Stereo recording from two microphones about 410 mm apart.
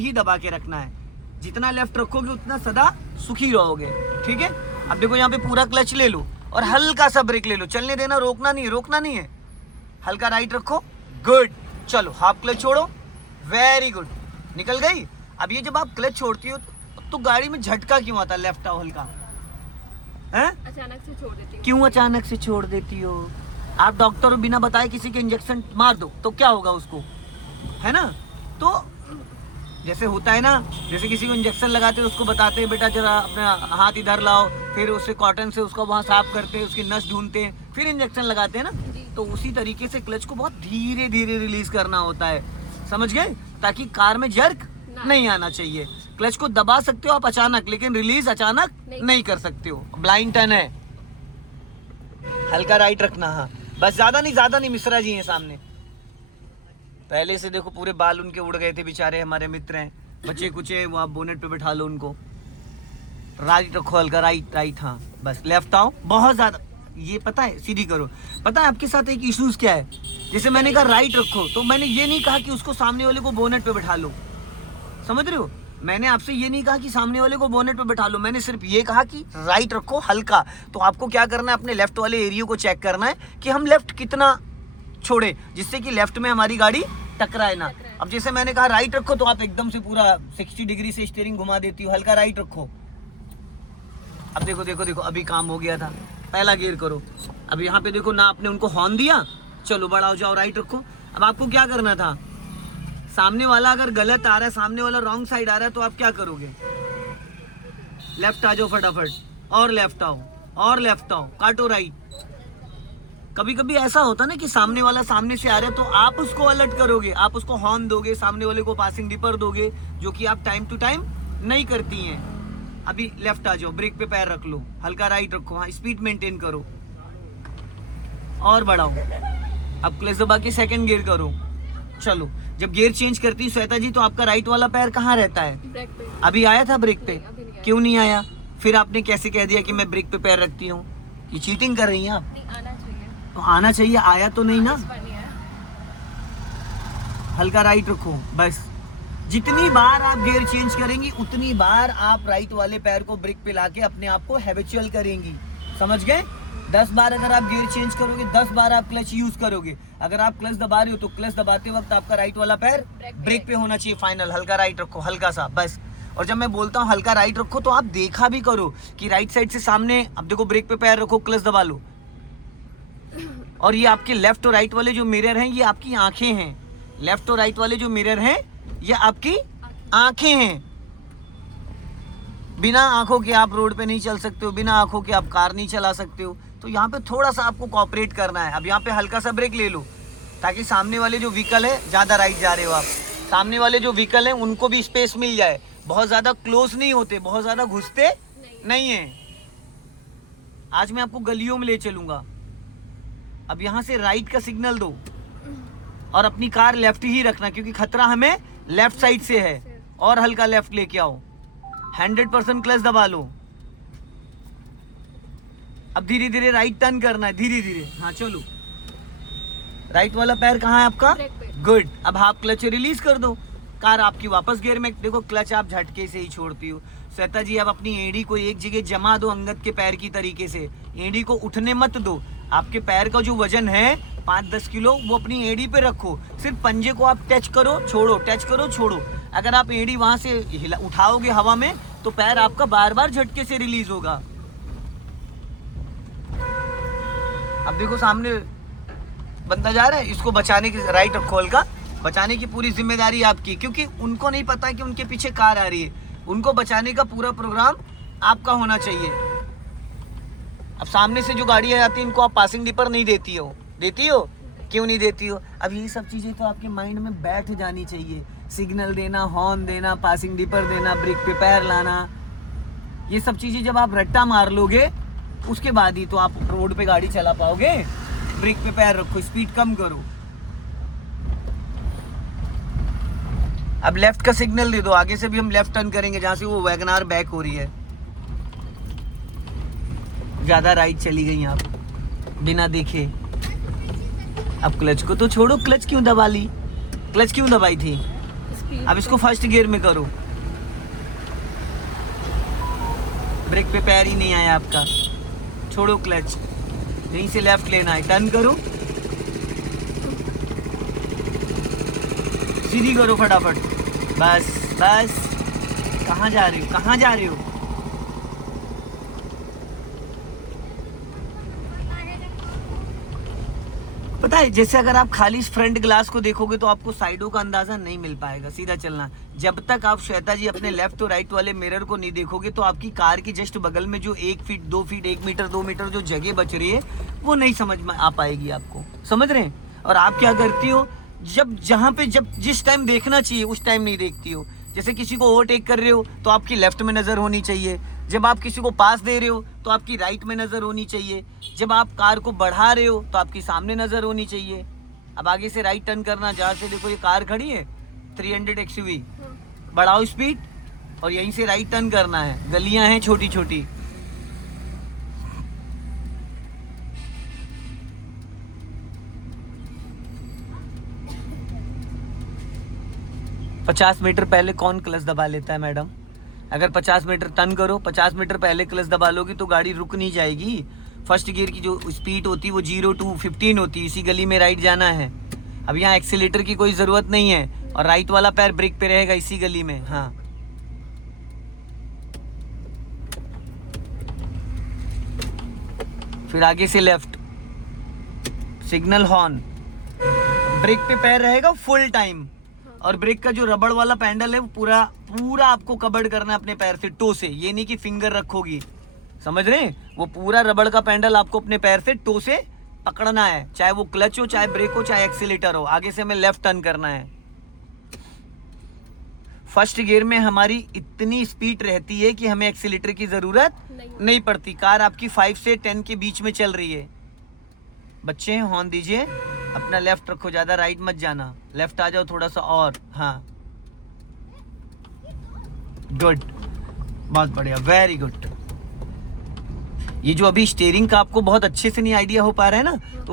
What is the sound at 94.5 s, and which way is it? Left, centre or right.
A man's voice, centre.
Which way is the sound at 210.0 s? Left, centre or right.
Centre.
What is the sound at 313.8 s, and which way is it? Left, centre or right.
Vehicle, right.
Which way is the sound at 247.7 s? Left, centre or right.
Centre.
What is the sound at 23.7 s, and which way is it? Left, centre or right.
Speech, centre.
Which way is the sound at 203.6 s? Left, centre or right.
Centre.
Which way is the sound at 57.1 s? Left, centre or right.
Centre.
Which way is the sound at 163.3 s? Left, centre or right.
Centre.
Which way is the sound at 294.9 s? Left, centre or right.
Centre.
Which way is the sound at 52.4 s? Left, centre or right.
Centre.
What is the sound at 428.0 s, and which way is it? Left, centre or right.
Speech, centre.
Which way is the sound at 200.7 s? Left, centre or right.
Centre.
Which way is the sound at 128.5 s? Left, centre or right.
Centre.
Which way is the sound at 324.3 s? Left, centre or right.
Centre.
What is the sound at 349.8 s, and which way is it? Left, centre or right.
Speech, centre.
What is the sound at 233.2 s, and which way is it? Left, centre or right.
Speech, centre.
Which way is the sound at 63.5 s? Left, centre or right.
Centre.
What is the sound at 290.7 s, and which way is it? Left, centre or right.
Speech, centre.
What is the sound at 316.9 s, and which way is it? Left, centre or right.
Speech, centre.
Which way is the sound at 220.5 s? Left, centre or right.
Centre.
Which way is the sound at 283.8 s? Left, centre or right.
Centre.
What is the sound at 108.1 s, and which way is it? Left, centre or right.
A man's voice, centre.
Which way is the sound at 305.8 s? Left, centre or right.
Centre.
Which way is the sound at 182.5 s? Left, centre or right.
Centre.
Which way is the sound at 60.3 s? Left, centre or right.
Centre.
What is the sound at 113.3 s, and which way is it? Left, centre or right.
A man's voice, centre.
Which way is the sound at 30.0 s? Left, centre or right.
Centre.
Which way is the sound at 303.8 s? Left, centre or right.
Centre.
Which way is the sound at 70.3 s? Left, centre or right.
Centre.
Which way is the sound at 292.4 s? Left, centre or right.
Centre.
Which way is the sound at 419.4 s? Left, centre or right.
Centre.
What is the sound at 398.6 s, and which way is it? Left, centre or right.
Speech, centre.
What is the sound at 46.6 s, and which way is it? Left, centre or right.
Speech, centre.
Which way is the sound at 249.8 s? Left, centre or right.
Centre.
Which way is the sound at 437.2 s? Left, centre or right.
Centre.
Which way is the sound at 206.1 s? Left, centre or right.
Centre.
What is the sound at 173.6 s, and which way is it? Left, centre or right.
Speech, centre.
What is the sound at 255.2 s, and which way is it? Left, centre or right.
Speech, right.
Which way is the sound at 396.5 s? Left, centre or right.
Centre.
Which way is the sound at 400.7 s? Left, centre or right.
Centre.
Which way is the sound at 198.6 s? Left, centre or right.
Centre.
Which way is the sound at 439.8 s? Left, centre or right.
Centre.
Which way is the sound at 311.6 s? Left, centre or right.
Right.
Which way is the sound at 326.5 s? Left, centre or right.
Centre.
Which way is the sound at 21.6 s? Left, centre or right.
Centre.